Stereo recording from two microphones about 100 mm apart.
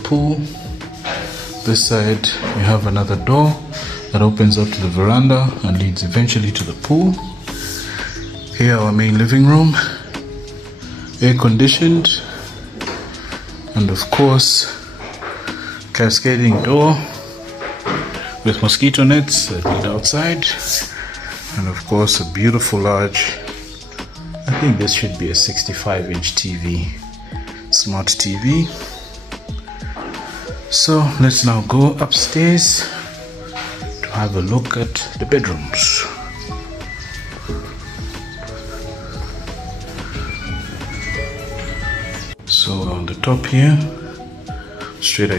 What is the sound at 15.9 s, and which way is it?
Speech, 35° right (ahead or behind).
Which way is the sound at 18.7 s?
65° right (ahead or behind).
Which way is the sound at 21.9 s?
35° right (ahead or behind).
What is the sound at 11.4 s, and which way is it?
Speech, 40° right (ahead or behind).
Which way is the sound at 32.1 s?
40° right (ahead or behind).